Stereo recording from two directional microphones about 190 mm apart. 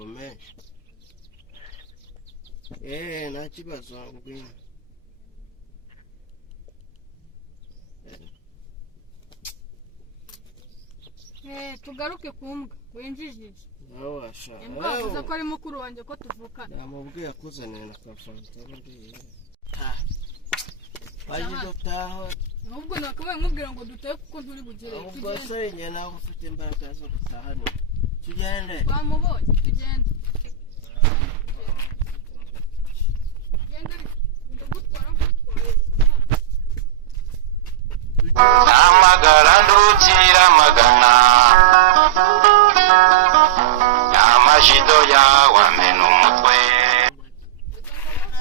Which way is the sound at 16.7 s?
35° left (ahead or behind).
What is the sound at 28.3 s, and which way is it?
Speech, 35° left (ahead or behind).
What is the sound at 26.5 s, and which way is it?
Speech, 25° left (ahead or behind).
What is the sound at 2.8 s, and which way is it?
Speech, 45° left (ahead or behind).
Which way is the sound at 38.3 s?
55° right (ahead or behind).